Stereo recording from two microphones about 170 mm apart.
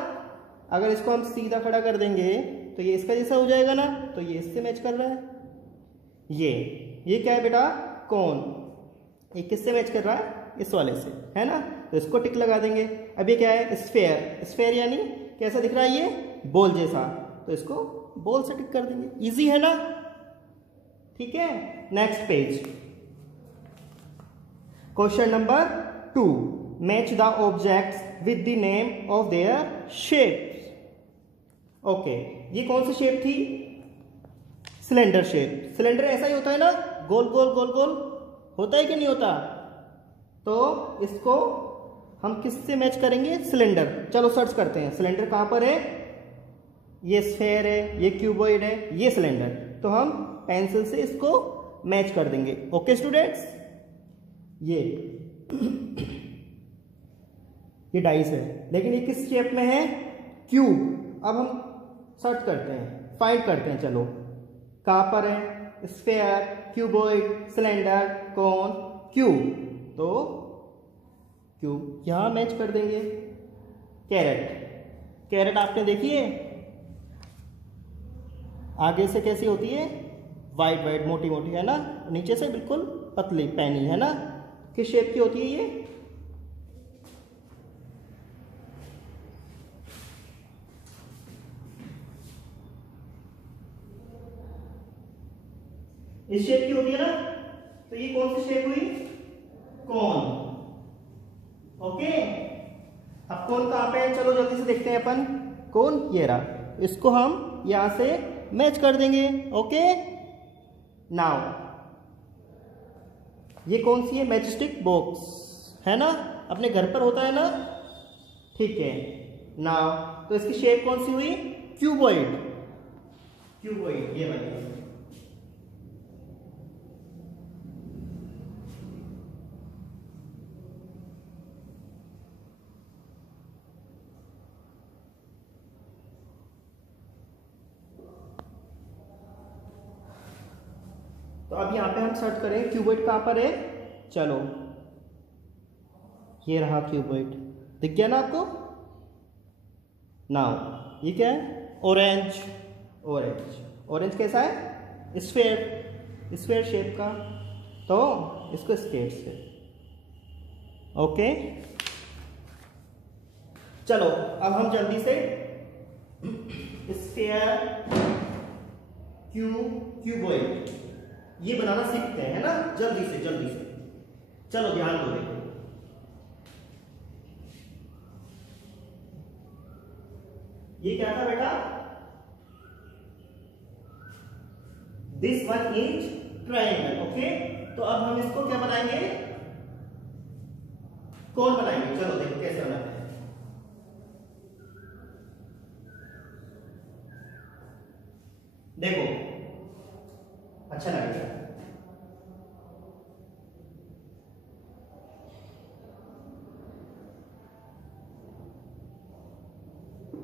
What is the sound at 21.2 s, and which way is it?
A man's voice, 35° right (ahead or behind).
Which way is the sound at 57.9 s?
35° right (ahead or behind).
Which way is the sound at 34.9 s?
40° right (ahead or behind).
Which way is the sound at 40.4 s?
30° right (ahead or behind).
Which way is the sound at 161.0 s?
40° right (ahead or behind).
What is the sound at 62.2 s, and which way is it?
A man's voice, 30° right (ahead or behind).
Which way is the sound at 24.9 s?
30° right (ahead or behind).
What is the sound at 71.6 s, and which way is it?
A man's voice, 35° right (ahead or behind).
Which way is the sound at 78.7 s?
35° right (ahead or behind).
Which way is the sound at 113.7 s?
25° right (ahead or behind).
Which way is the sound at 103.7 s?
15° right (ahead or behind).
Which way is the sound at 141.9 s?
30° right (ahead or behind).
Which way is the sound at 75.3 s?
35° right (ahead or behind).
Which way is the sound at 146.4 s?
35° right (ahead or behind).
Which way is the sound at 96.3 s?
5° right (ahead or behind).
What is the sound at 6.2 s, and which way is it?
A man's voice, 40° right (ahead or behind).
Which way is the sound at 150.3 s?
35° right (ahead or behind).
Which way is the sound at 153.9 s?
35° right (ahead or behind).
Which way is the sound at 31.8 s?
35° right (ahead or behind).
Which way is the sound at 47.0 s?
45° right (ahead or behind).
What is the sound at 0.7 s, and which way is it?
A man's voice, 40° right (ahead or behind).